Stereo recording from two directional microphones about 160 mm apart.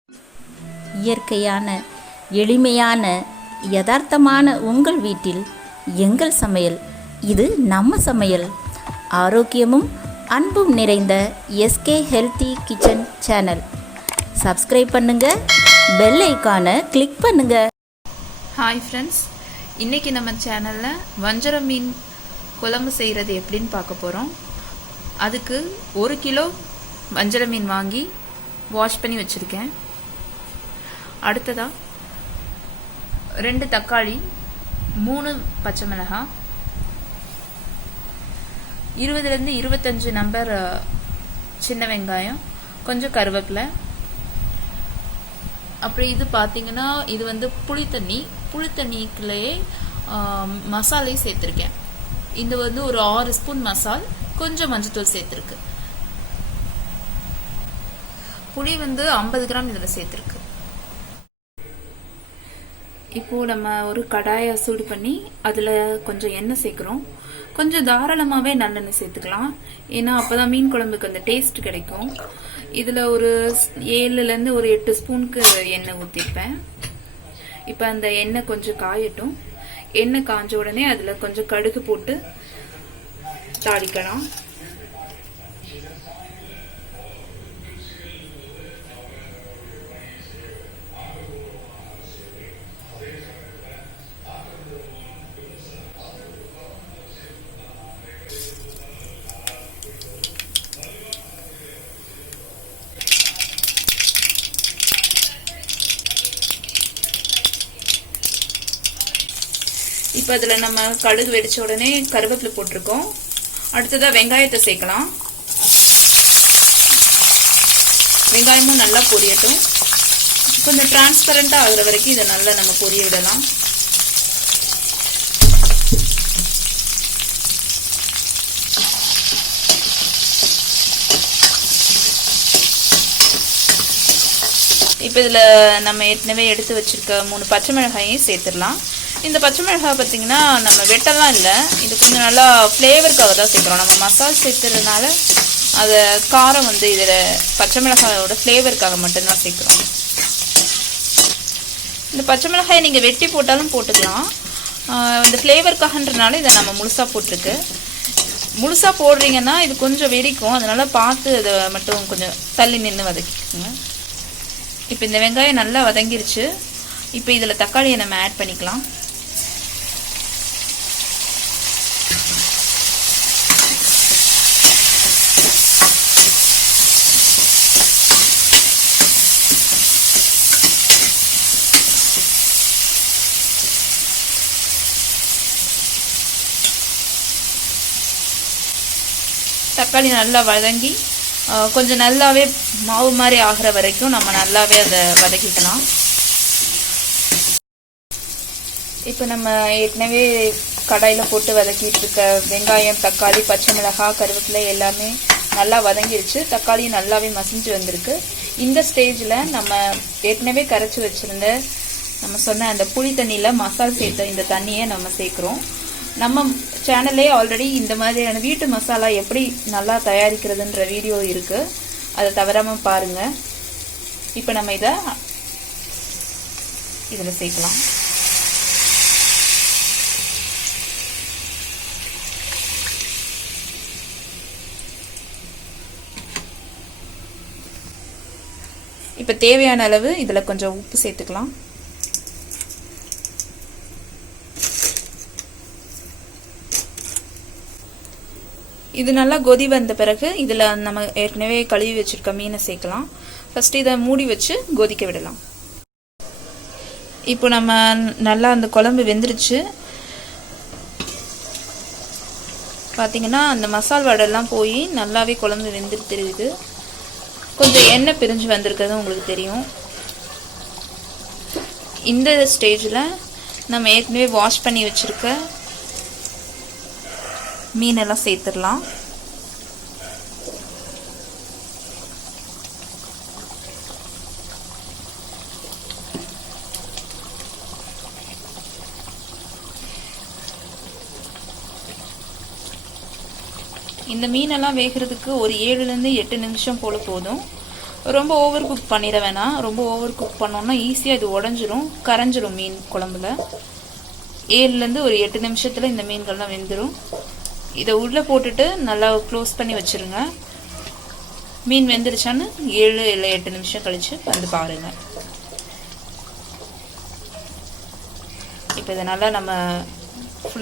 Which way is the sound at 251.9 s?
5° left (ahead or behind).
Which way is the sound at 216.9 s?
Centre (ahead or behind).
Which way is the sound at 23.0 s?
15° left (ahead or behind).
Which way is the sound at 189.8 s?
10° right (ahead or behind).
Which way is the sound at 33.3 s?
15° left (ahead or behind).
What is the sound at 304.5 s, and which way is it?
A woman's voice, 5° left (ahead or behind).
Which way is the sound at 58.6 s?
15° left (ahead or behind).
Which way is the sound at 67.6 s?
45° right (ahead or behind).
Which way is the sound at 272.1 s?
5° left (ahead or behind).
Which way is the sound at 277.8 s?
Centre (ahead or behind).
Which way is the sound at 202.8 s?
Centre (ahead or behind).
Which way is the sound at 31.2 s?
5° left (ahead or behind).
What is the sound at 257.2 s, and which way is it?
Speech, centre (ahead or behind).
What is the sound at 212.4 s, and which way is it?
Speech, centre (ahead or behind).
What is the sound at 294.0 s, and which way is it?
A woman's voice, centre (ahead or behind).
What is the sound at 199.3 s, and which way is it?
Speech, 5° right (ahead or behind).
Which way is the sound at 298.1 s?
Centre (ahead or behind).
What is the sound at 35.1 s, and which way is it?
A woman's voice, 10° left (ahead or behind).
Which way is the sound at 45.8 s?
25° left (ahead or behind).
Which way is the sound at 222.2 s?
Centre (ahead or behind).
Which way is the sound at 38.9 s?
15° left (ahead or behind).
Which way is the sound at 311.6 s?
5° left (ahead or behind).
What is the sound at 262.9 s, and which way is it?
Speech, centre (ahead or behind).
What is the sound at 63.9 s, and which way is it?
Speech, 40° right (ahead or behind).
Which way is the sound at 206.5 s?
Centre (ahead or behind).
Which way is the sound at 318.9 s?
Centre (ahead or behind).